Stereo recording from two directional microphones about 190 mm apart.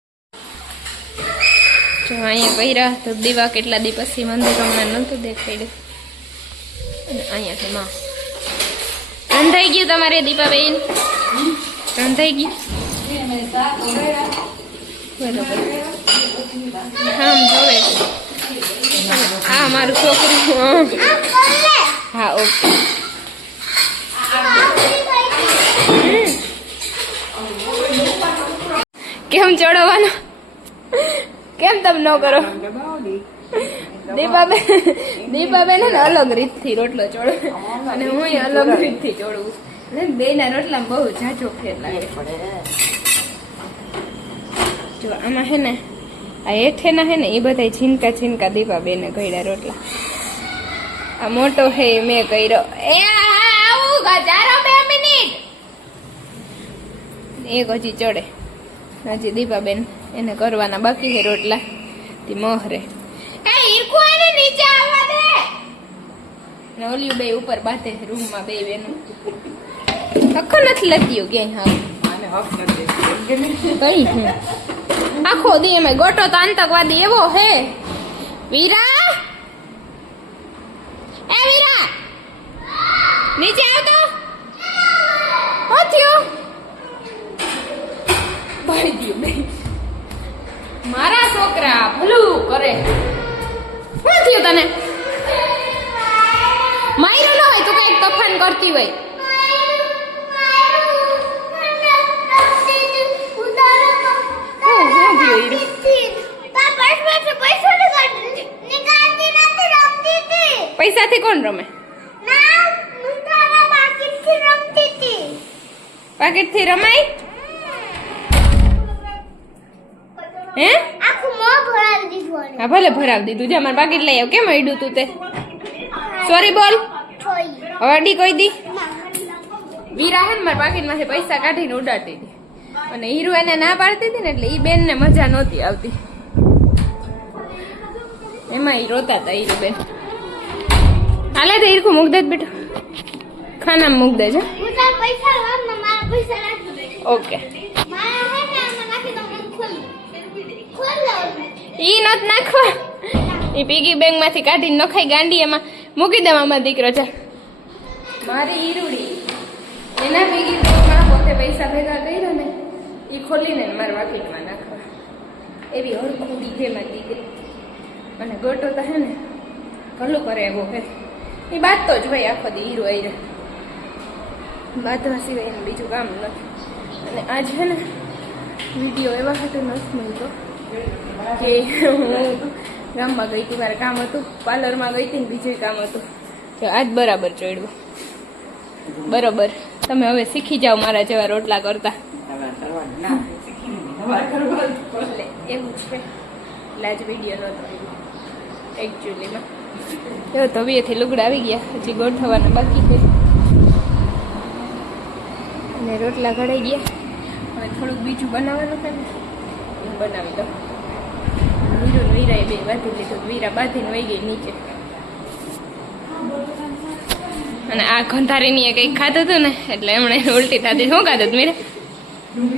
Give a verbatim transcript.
જો અહીંયા કર્યા તો દીવા કેટલા દી પછી મંદિર હમણાં નહોતું દેખાડ્યું. અને અહીંયા માં રંધાઈ ગયું તમારે દીપાબેન? રંધાઈ ગયું બરોબર. હા જોવે હા મારું છોકરું. હા ઓકે. કેમ ચડવાનો? કેમ તમે ન કરો? દીપાબેન દીપાબેન ને અલગ રીતથી રોટલો ચોડે અને હું અલગ રીતથી ચોડવું. બે ના રોટલા બહુ ઝાઝો ફેર લાગે. જો આમાં હે ને આ હેઠે ના હે ને એ બધા છીનકા છીનકા દીપાબેને કર્યા રોટલા. આ મોટો હે મેં કર્યો. એ આવું ચારો બે મિનિટ એક હજી ચડે. હજી દીપાબેન એને કરવાના બાકી છે રોટલા. તે મોહરે એ ઈરકુ એને નીચે આવવા દે ને ઓલિયું બે ઉપર બાથે રૂમ માં બે બેનું અખો નથી લત્યું ક્યાંય. હા કઈ છે આખો દી એમાં ગોટો તો આતંકવાદી એવો હે. વીરા એ વીરા નીચે આવતો થયો ભાઈ દયો બે મારા છોકરા ભલું કરે. શું થયું તને? માર્યું ન હોય તું કઈક તોફાન કરતી હોય. પૈસા થી કોણ રમે? પાકીટ થી રમાય? હે આખું મોં ભરાવી દીધું. હા ભલે ભરાવી દીધું. જે અમાર પાકીટ લઈ આવ. કેમ અડ્યું તું તે? સોરી બોલ. હવે અડી કોઈ દી વીરા હે ને મારા પાકીટ માંથી પૈસા કાઢીને ઉડાડતી હતી અને હીરો એને ના પાડતી હતી ને એટલે ઈ બેન ને મજા નહોતી આવતી. એમાં ઈ રોતા હતા હીરો બેન. હાલે તો હીરખું મૂક દે બેટા. ખાનામાં મૂક દેજો. ઓકે ઈ નત નાખવા. ઈ પીગી બેંક માંથી કાઢીને નખાઈ ગાંડી એમાં મૂકી દે મામા દીકરો. ચાલ મારી હીરુડી એના પીગી બેંકમાં પોતે પૈસા ભેગા કર્યા ને ઈ ખોલીને મારા વાકીટમાં નાખવા. એવી હળખુડી છે મારી દીકરી. અને ગોટો તો હે ને ભલું કરે એવો હે. એ બાતો જ ભાઈ આખો દી હીરો આવી જાય. બાતવા સિવાય એનું બીજું કામ નથી. અને આજ હે ને વિડીયો એવા હાટે નથી મળતો કે હું ગામમાં ગઈ હતી. મારે કામ હતું, પાર્લરમાં ગઈ હતી ને બીજું કામ હતું. તો આજ બરાબર ચડ્યું. બરોબર તમે હવે શીખી જાઓ મારા જેવા રોટલા કરતા. એવું છે એટલે આજ વિડીયો નહોતો એકચ્યુઅલીમાં. એવો તબિયતથી લુગડા આવી ગયા. હજી ગોઠવવાના બાકી છે અને રોટલા ઘડાઈ ગયા. હવે થોડુંક બીજું બનાવવાનું છે ને હું બનાવી દઉં. વીરો વીરાએ બે બાંધી લીધું. વીરા બાંધીને વહી ગઈ નીચે. અને આ ખંધારીની કંઈક ખાધું હતું ને એટલે એમણે ઉલટી થતી. શું ખાધું મીરા?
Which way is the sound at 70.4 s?
10° left (ahead or behind).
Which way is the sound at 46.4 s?
5° right (ahead or behind).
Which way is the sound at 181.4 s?
10° left (ahead or behind).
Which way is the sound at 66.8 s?
10° left (ahead or behind).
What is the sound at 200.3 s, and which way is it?
A woman's voice, 10° left (ahead or behind).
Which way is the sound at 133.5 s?
5° left (ahead or behind).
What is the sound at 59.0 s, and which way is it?
A woman's voice, 10° left (ahead or behind).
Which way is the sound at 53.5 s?
Centre (ahead or behind).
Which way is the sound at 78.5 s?
20° right (ahead or behind).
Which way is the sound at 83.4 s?
35° right (ahead or behind).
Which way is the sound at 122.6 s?
Centre (ahead or behind).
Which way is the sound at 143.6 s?
15° left (ahead or behind).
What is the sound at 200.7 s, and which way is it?
A woman's voice, 5° right (ahead or behind).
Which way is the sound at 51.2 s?
5° right (ahead or behind).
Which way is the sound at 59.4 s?
5° right (ahead or behind).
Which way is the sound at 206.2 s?
10° right (ahead or behind).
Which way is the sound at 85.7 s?
15° right (ahead or behind).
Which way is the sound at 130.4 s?
Centre (ahead or behind).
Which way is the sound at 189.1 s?
Centre (ahead or behind).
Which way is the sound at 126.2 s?
5° left (ahead or behind).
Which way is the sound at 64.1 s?
Centre (ahead or behind).